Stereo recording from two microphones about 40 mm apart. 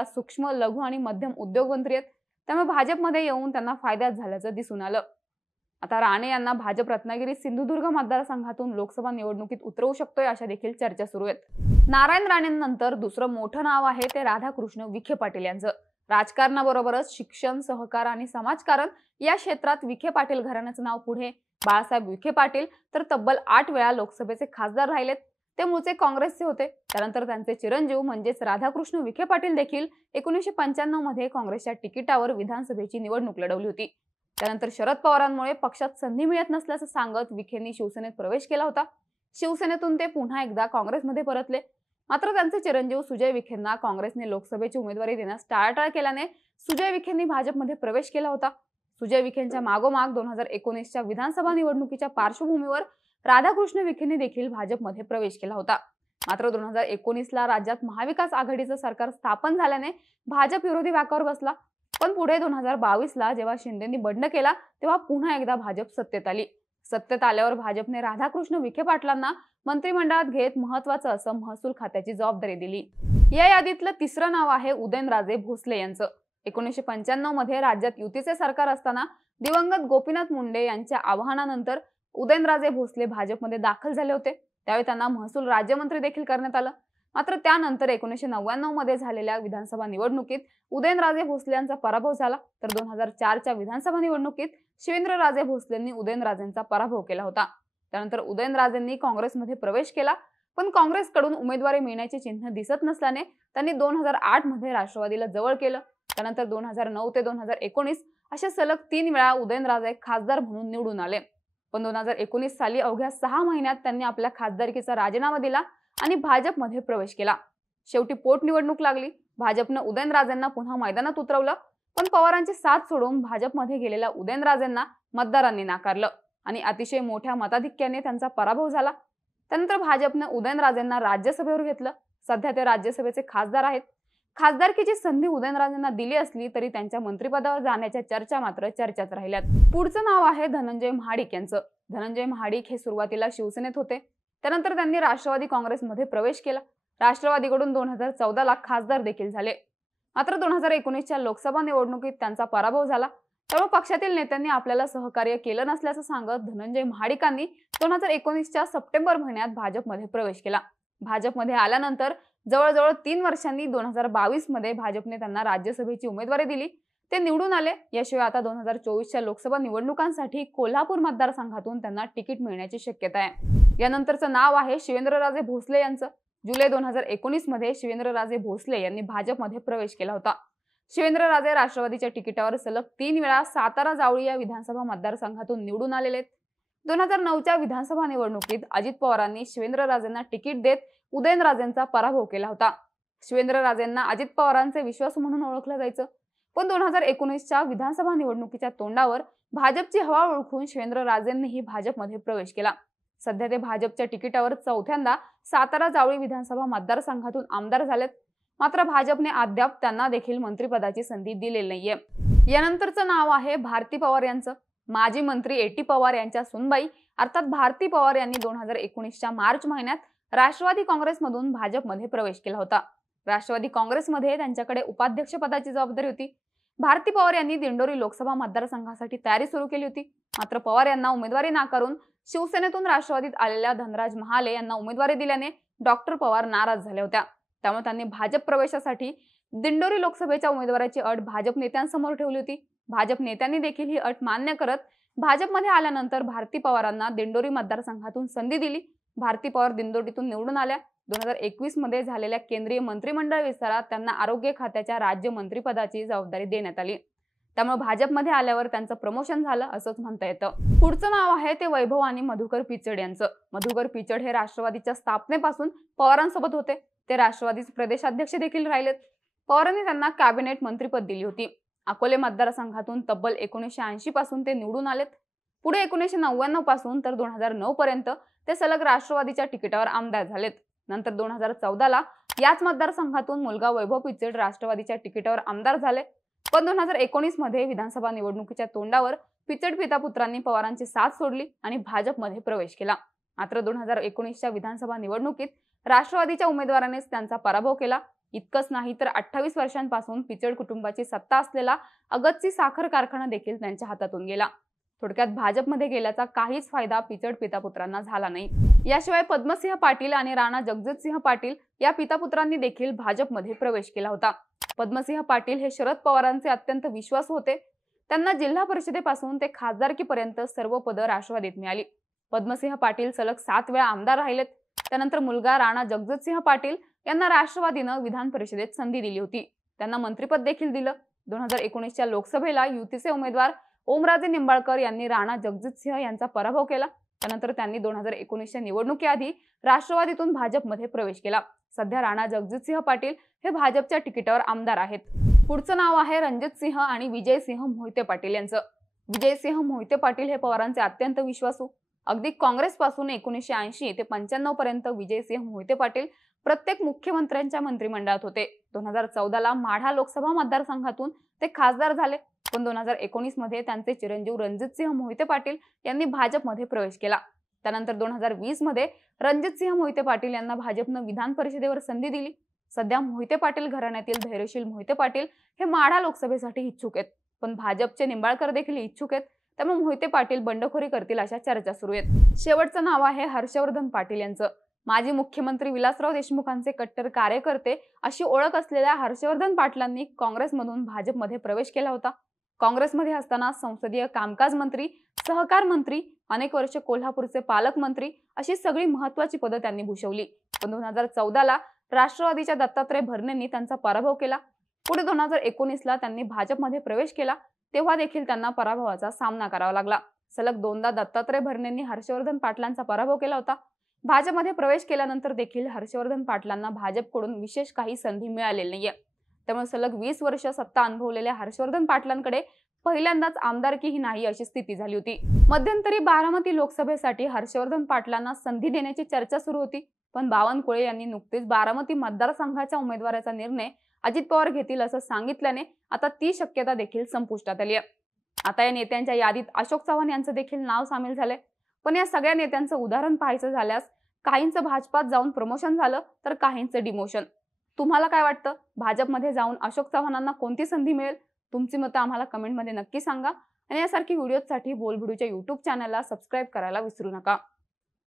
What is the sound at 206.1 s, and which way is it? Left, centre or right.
A woman's voice, centre.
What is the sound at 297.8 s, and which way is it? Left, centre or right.
A woman's voice, centre.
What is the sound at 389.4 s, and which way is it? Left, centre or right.
A woman's voice, centre.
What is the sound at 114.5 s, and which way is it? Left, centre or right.
A woman's voice, centre.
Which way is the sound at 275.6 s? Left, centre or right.
Centre.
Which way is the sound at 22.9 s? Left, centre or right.
Centre.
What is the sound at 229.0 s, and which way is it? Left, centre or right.
A woman's voice, centre.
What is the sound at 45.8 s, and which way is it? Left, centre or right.
Speech, centre.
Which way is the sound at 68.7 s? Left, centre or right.
Centre.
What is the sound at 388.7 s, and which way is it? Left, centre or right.
A woman's voice, centre.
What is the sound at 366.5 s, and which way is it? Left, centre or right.
A woman's voice, centre.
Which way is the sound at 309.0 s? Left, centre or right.
Left.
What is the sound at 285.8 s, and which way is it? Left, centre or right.
A woman's voice, centre.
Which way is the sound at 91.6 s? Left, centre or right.
Centre.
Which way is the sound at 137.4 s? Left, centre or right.
Centre.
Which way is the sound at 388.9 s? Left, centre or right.
Centre.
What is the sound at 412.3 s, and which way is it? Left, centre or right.
A woman's voice, centre.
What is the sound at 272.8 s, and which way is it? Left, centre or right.
A woman's voice, centre.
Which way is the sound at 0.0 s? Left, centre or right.
Centre.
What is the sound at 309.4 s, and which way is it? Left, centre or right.
A woman's voice, centre.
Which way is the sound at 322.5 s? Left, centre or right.
Centre.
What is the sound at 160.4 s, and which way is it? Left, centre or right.
A woman's voice, centre.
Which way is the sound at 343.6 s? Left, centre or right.
Centre.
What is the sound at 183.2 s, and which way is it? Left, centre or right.
A woman's voice, centre.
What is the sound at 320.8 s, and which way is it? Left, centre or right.
A woman's voice, centre.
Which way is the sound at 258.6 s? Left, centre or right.
Centre.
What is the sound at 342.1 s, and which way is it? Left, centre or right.
Speech, centre.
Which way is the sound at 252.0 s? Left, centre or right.
Centre.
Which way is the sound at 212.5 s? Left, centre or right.
Centre.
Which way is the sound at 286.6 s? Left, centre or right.
Centre.